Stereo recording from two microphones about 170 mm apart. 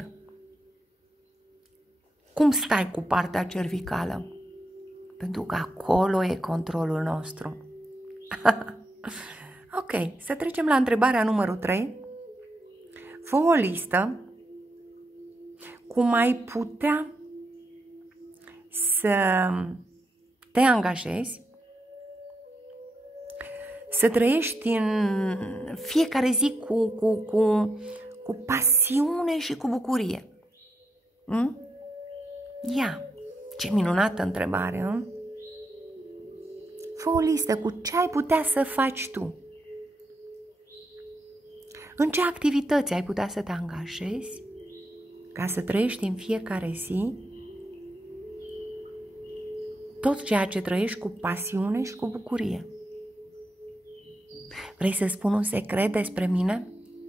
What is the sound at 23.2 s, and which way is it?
A woman's voice, 10° right (ahead or behind).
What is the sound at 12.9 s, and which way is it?
Speech, 10° right (ahead or behind).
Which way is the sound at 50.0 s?
5° right (ahead or behind).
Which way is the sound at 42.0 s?
15° right (ahead or behind).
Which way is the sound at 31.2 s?
5° left (ahead or behind).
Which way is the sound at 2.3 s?
Centre (ahead or behind).